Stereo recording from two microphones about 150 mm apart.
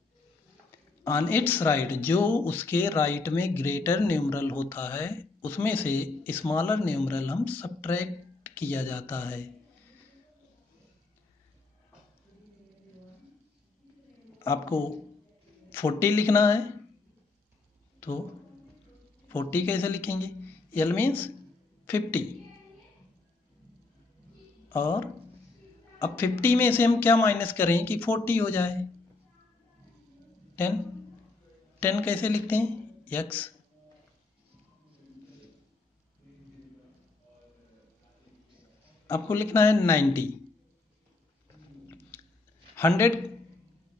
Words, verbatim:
On it's right, जो उसके right में ग्रेटर न्यूमरल होता है उसमें से स्मॉलर न्यूमरल हम सब्ट्रैक्ट किया जाता है। आपको चालीस लिखना है तो चालीस कैसे लिखेंगे? L मीन्स पचास, और अब पचास में से हम क्या माइनस करें कि चालीस हो जाए? दस, दस कैसे लिखते हैं? X। आपको लिखना है नब्बे। हंड्रेड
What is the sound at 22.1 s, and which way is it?
A man's voice, 15° left (ahead or behind).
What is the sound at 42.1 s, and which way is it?
Biting, 15° left (ahead or behind).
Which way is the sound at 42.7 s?
15° left (ahead or behind).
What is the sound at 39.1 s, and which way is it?
A man's voice, 15° left (ahead or behind).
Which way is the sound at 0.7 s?
20° left (ahead or behind).